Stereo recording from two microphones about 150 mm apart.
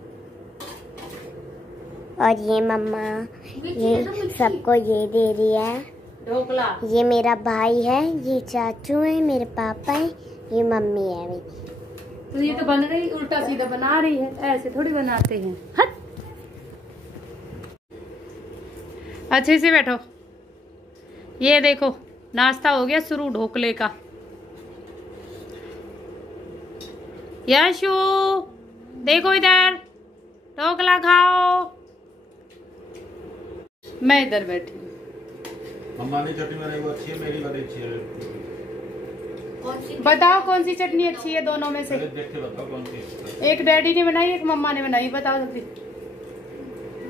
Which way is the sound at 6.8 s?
5° left (ahead or behind).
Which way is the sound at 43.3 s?
20° left (ahead or behind).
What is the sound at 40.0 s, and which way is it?
A woman's voice, 15° left (ahead or behind).